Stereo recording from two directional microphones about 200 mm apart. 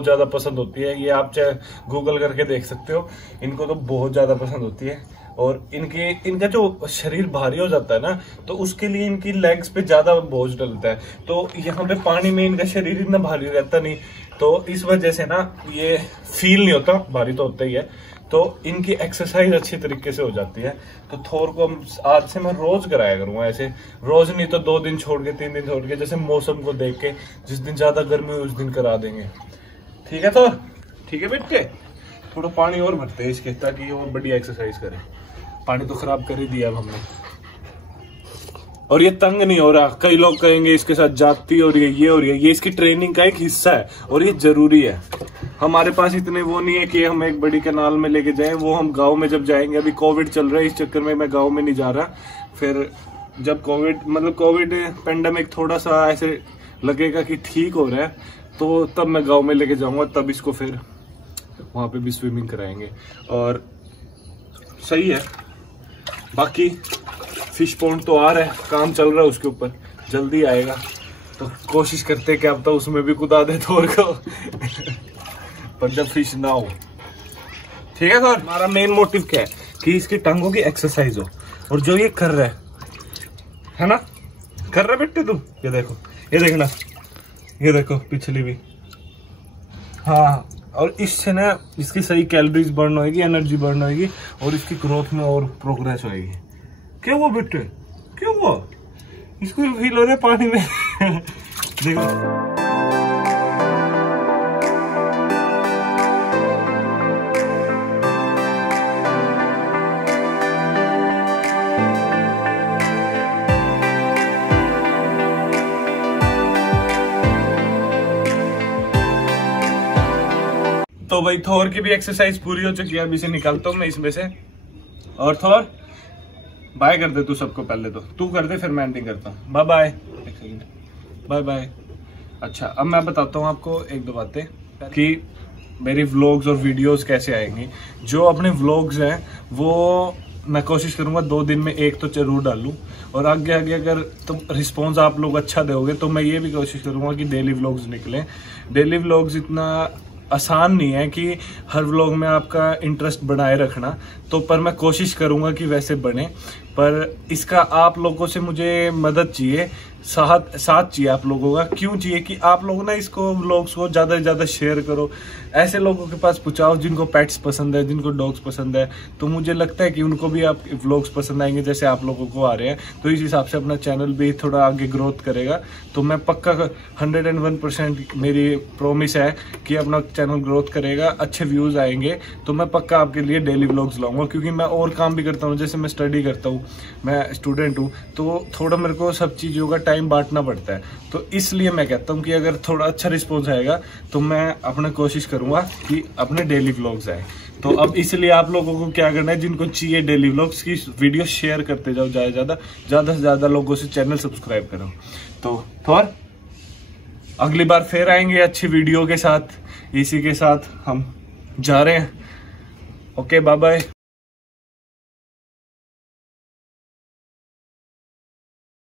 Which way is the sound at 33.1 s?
50° right (ahead or behind).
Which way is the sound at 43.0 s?
30° left (ahead or behind).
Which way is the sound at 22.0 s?
Centre (ahead or behind).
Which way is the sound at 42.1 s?
20° left (ahead or behind).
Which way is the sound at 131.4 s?
Centre (ahead or behind).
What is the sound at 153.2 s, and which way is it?
A man's voice, centre (ahead or behind).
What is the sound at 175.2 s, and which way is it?
A man's voice, centre (ahead or behind).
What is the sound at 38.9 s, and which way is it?
Speech, 30° left (ahead or behind).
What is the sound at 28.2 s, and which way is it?
A man's voice, 15° right (ahead or behind).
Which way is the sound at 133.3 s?
Centre (ahead or behind).